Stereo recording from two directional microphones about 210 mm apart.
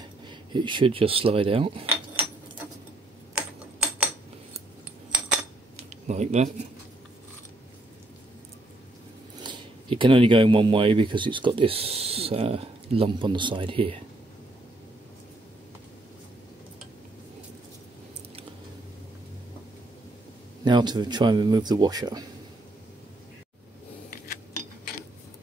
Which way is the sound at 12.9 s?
25° right (ahead or behind).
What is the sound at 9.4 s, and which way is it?
Speech, 20° right (ahead or behind).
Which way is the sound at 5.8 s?
35° right (ahead or behind).